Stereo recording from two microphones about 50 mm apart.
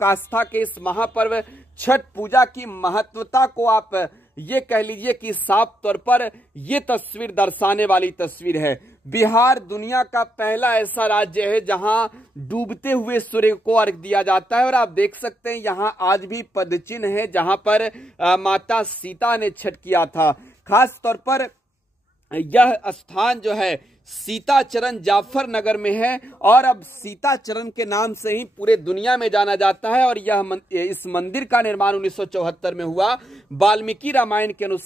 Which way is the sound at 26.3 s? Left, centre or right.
Left.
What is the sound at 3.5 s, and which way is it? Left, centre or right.
Speech, left.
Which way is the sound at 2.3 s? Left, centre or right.
Left.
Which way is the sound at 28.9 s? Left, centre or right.
Centre.